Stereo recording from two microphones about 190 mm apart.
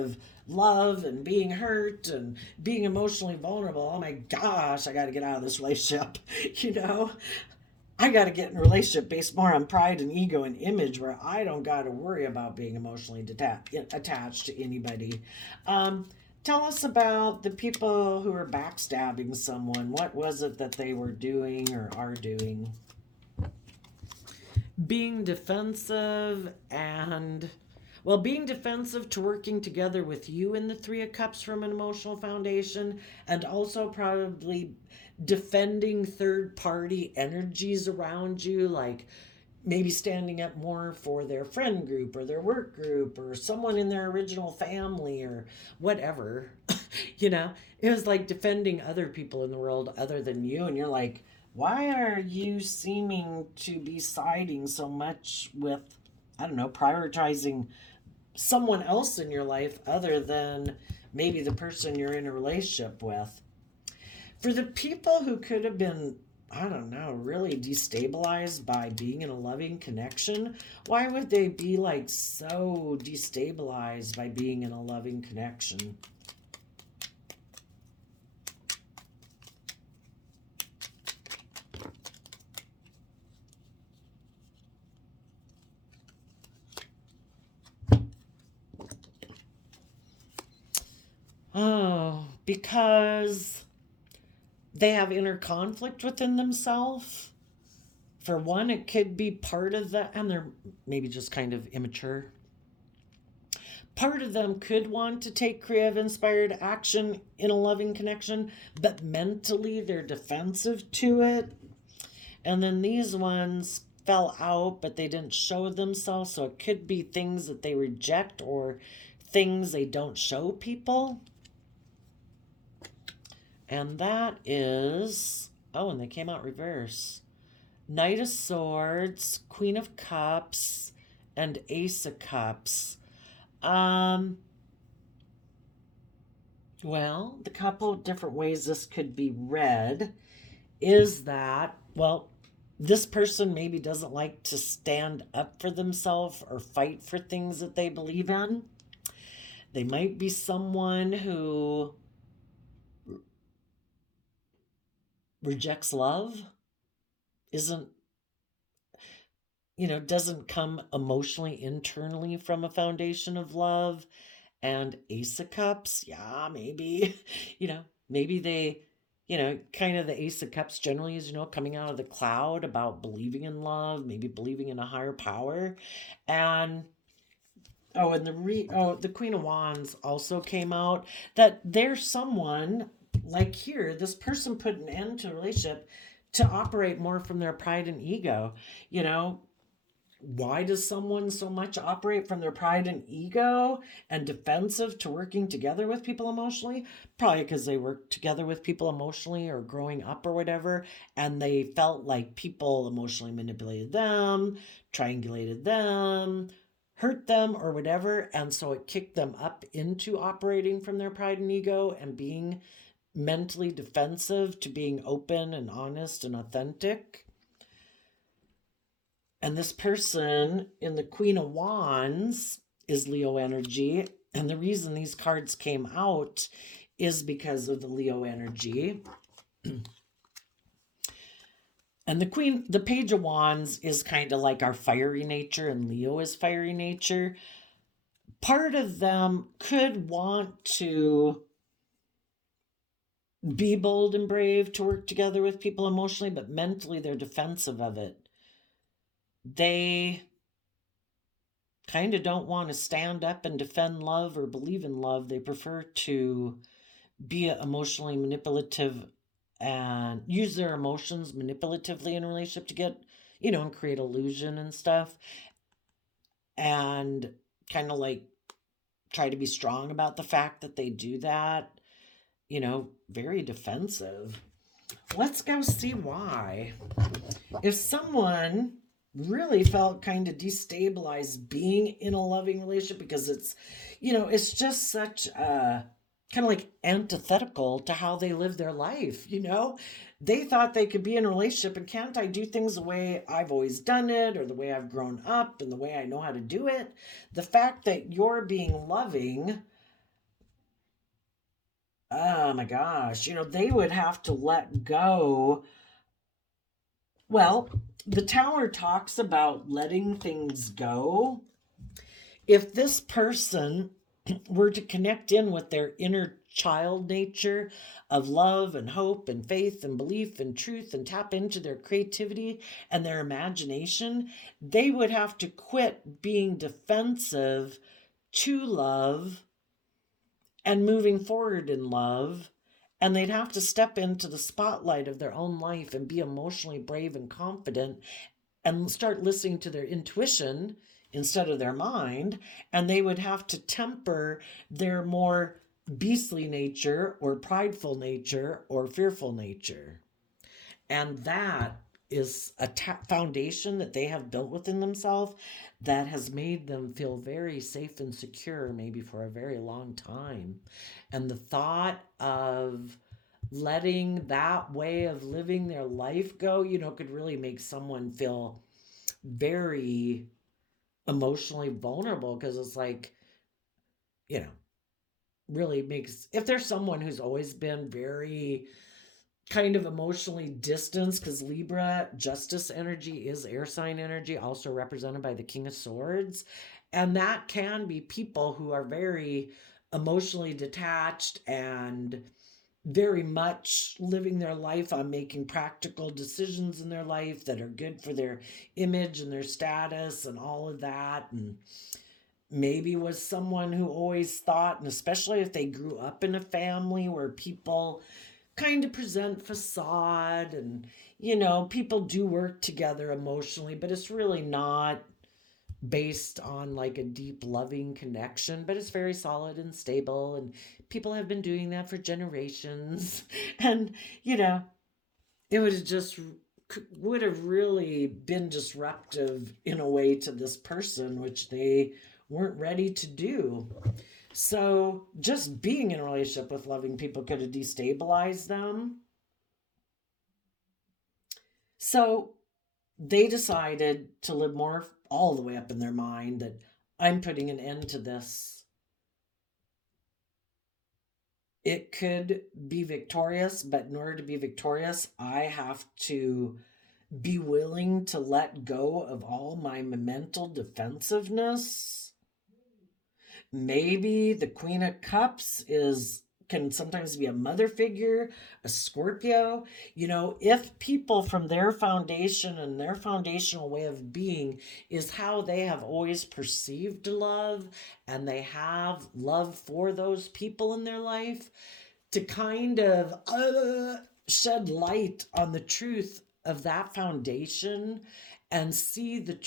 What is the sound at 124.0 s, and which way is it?
Speech, 40° left (ahead or behind).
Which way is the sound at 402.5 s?
50° left (ahead or behind).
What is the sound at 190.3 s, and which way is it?
Speech, 50° left (ahead or behind).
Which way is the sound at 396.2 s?
45° left (ahead or behind).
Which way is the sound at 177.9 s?
45° left (ahead or behind).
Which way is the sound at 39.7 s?
50° left (ahead or behind).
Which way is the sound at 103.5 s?
45° left (ahead or behind).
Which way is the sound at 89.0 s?
25° right (ahead or behind).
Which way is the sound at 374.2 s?
50° left (ahead or behind).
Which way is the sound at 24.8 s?
65° left (ahead or behind).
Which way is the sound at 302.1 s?
50° left (ahead or behind).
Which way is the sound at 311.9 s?
60° left (ahead or behind).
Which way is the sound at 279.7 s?
45° left (ahead or behind).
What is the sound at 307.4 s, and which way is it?
Speech, 45° left (ahead or behind).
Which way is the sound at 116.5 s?
40° left (ahead or behind).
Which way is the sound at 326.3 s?
40° left (ahead or behind).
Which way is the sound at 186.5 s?
50° left (ahead or behind).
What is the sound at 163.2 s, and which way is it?
Speech, 40° left (ahead or behind).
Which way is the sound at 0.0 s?
40° left (ahead or behind).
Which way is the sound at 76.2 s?
15° left (ahead or behind).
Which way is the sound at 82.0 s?
20° left (ahead or behind).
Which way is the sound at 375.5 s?
50° left (ahead or behind).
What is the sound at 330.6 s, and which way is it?
Speech, 45° left (ahead or behind).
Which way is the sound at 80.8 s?
20° left (ahead or behind).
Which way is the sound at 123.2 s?
45° left (ahead or behind).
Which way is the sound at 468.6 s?
60° left (ahead or behind).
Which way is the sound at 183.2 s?
55° left (ahead or behind).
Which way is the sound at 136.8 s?
40° left (ahead or behind).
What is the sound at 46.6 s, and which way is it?
A woman's voice, 60° left (ahead or behind).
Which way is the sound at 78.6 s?
15° left (ahead or behind).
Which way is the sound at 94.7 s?
45° left (ahead or behind).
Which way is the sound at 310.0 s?
20° left (ahead or behind).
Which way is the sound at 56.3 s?
35° left (ahead or behind).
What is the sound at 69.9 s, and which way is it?
Speech, 45° left (ahead or behind).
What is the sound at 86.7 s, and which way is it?
Chopping, 25° left (ahead or behind).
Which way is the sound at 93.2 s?
45° left (ahead or behind).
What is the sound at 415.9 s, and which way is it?
Speech, 50° left (ahead or behind).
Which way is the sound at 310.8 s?
45° left (ahead or behind).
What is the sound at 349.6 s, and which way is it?
Speech, 50° left (ahead or behind).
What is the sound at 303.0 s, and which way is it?
Speech, 50° left (ahead or behind).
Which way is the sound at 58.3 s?
45° left (ahead or behind).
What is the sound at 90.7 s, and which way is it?
Chopping, 50° left (ahead or behind).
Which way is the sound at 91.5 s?
45° left (ahead or behind).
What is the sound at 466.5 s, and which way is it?
Speech, 45° left (ahead or behind).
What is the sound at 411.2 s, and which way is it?
Speech, 45° left (ahead or behind).